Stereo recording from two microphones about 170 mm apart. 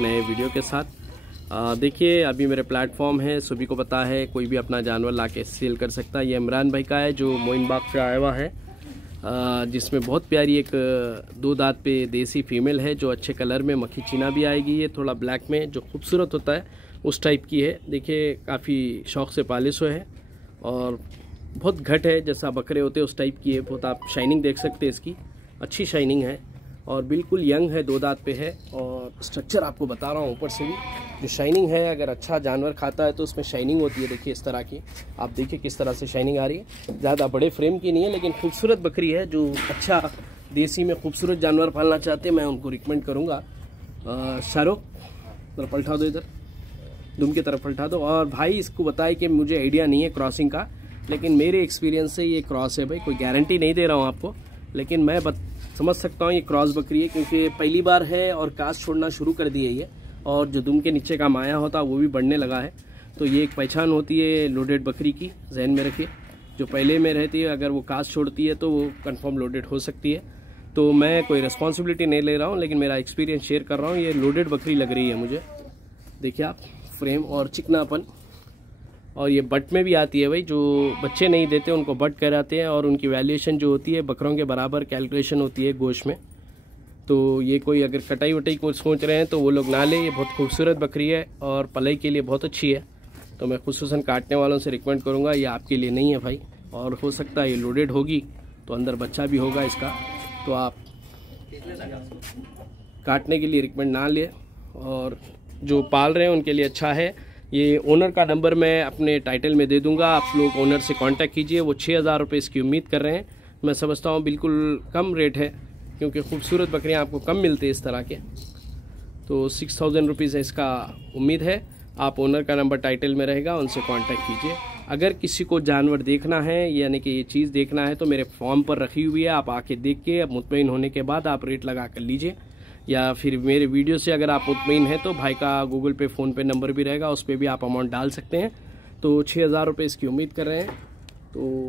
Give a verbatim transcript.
नए वीडियो के साथ। देखिए अभी मेरे प्लेटफॉर्म है, सभी को पता है कोई भी अपना जानवर ला के सेल कर सकता है। ये इमरान भाई का है जो मोइन बाग से आया हुआ है, जिसमें बहुत प्यारी एक दो दांत पे देसी फीमेल है जो अच्छे कलर में, मक्खी चीना भी आएगी, ये थोड़ा ब्लैक में जो खूबसूरत होता है उस टाइप की है। देखिए काफ़ी शौक़ से पालिश हुए है और बहुत घट है, जैसा बकरे होते हैं उस टाइप की है। बहुत आप शाइनिंग देख सकते हैं, इसकी अच्छी शाइनिंग है और बिल्कुल यंग है, दो दांत पे है। और स्ट्रक्चर आपको बता रहा हूँ ऊपर से भी जो शाइनिंग है, अगर अच्छा जानवर खाता है तो उसमें शाइनिंग होती है। देखिए इस तरह की, आप देखिए किस तरह से शाइनिंग आ रही है। ज़्यादा बड़े फ्रेम की नहीं है लेकिन खूबसूरत बकरी है। जो अच्छा देसी में खूबसूरत जानवर पालना चाहते हैं मैं उनको रिकमेंड करूँगा। शाहरुख तरफ पलटा दो, इधर दुम की तरफ पलटा दो। और भाई इसको बताए कि मुझे आइडिया नहीं है क्रॉसिंग का, लेकिन मेरे एक्सपीरियंस से ये क्रॉस है भाई। कोई गारंटी नहीं दे रहा हूँ आपको, लेकिन मैं बत, समझ सकता हूँ ये क्रॉस बकरी है, क्योंकि पहली बार है और कास्ट छोड़ना शुरू कर दिए ये, और जो दुम के नीचे का माया होता वो भी बढ़ने लगा है। तो ये एक पहचान होती है लोडेड बकरी की, जहन में रखिए। जो पहले में रहती है अगर वो कास्ट छोड़ती है तो वो कंफर्म लोडेड हो सकती है। तो मैं कोई रिस्पॉन्सिबिलिटी नहीं ले रहा हूँ, लेकिन मेरा एक्सपीरियंस शेयर कर रहा हूँ। ये लोडेड बकरी लग रही है मुझे। देखिए आप फ्रेम और चिकनापन, और ये बट में भी आती है भाई। जो बच्चे नहीं देते उनको बट कराते हैं और उनकी वैल्यूएशन जो होती है बकरों के बराबर कैलकुलेशन होती है गोश्त में। तो ये कोई अगर कटाई वटाई को सोच रहे हैं तो वो लोग ना ले। ये बहुत खूबसूरत बकरी है और पलाई के लिए बहुत अच्छी है। तो मैं खुसूसन काटने वालों से रिकमेंड करूँगा, ये आपके लिए नहीं है भाई। और हो सकता है ये लोडेड होगी तो अंदर बच्चा भी होगा इसका, तो आप काटने के लिए रिकमेंड ना ले। और जो पाल रहे हैं उनके लिए अच्छा है। ये ओनर का नंबर मैं अपने टाइटल में दे दूंगा, आप लोग ओनर से कांटेक्ट कीजिए। वो छः हज़ार रुपये इसकी उम्मीद कर रहे हैं। मैं समझता हूँ बिल्कुल कम रेट है, क्योंकि खूबसूरत बकरियाँ आपको कम मिलती है इस तरह के। तो सिक्स थाउजेंड रुपीज़ इसका उम्मीद है। आप ओनर का नंबर टाइटल में रहेगा, उनसे कांटेक्ट कीजिए। अगर किसी को जानवर देखना है, यानी कि ये चीज़ देखना है, तो मेरे फॉर्म पर रखी हुई है, आप आके देख के अब मुतमईन होने के बाद आप रेट लगा कर लीजिए। या फिर मेरे वीडियो से अगर आप मुतमईन हैं तो भाई का गूगल पे फ़ोन पे नंबर भी रहेगा, उस पर भी आप अमाउंट डाल सकते हैं। तो छः हज़ार रुपये इसकी उम्मीद कर रहे हैं। तो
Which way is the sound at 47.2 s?
15° right (ahead or behind).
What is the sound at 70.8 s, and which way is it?
Speech, 10° right (ahead or behind).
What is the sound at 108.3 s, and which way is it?
Speech, 5° right (ahead or behind).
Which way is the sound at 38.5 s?
15° right (ahead or behind).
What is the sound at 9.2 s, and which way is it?
Speech, 10° right (ahead or behind).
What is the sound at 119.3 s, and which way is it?
Speech, 5° right (ahead or behind).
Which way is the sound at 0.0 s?
15° right (ahead or behind).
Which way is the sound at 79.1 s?
10° right (ahead or behind).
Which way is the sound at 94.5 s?
10° right (ahead or behind).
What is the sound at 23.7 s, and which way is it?
Speech, 10° right (ahead or behind).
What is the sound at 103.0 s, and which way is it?
Speech, 15° right (ahead or behind).